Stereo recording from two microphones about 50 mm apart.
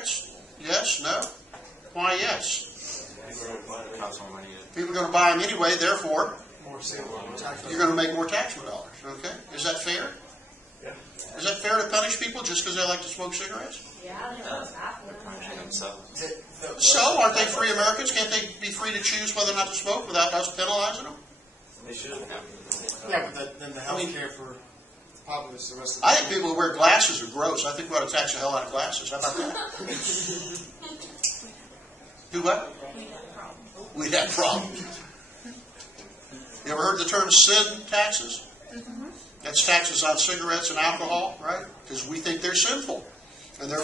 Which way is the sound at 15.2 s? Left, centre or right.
Right.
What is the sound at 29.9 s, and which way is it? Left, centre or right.
A man's voice, centre.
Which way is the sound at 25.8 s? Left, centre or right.
Centre.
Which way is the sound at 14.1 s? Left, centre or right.
Centre.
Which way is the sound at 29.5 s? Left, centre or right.
Left.